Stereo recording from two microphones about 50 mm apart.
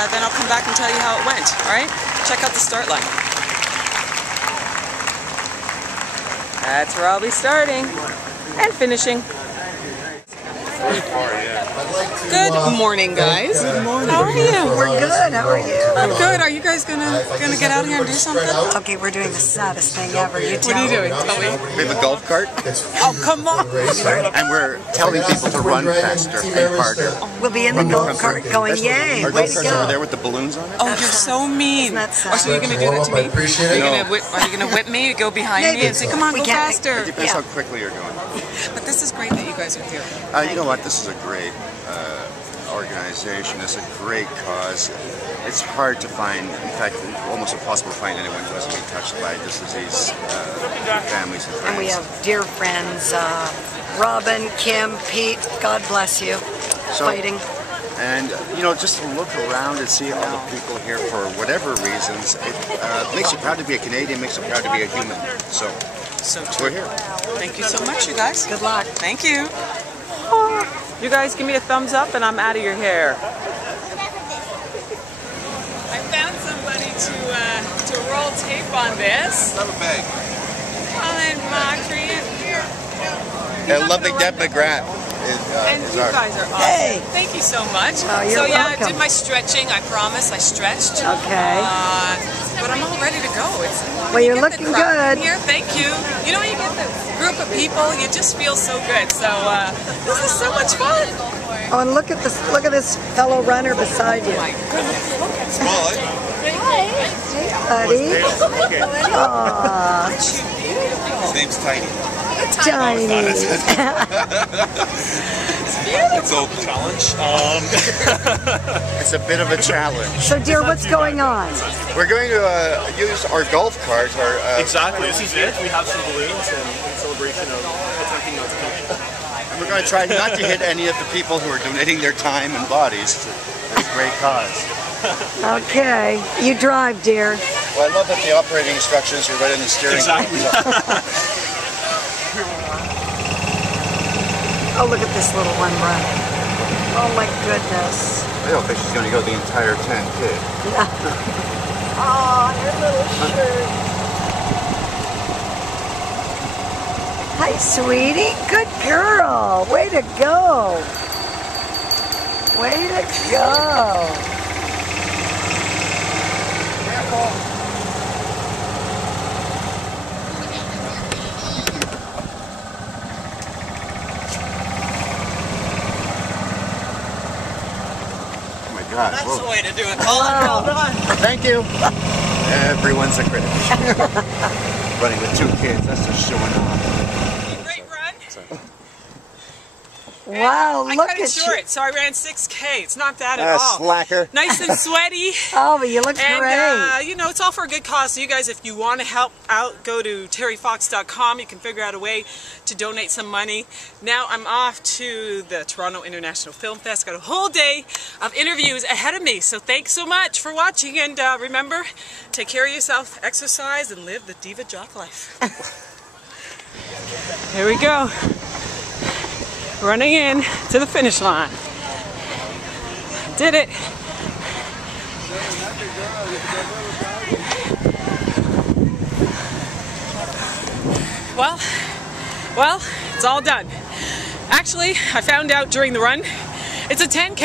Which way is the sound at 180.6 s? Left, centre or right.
Left.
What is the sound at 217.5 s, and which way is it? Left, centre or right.
Speech, centre.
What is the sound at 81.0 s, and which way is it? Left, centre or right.
Speech, centre.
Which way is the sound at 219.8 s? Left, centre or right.
Centre.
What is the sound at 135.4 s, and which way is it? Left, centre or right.
Speech, centre.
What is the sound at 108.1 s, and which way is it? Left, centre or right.
Speech, right.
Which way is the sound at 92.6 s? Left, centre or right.
Centre.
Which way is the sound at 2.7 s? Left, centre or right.
Centre.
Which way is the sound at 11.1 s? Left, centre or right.
Left.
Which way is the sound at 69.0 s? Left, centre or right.
Centre.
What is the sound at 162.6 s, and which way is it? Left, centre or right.
Speech, right.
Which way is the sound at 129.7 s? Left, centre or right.
Centre.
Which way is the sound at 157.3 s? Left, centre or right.
Centre.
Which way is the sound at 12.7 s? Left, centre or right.
Centre.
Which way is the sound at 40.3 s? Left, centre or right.
Centre.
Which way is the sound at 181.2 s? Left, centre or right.
Left.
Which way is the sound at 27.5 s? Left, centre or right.
Centre.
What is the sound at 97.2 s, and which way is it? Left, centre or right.
Speech, centre.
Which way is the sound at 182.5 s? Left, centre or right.
Left.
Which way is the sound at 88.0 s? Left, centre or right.
Left.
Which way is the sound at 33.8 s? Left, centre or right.
Centre.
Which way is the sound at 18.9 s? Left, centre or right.
Centre.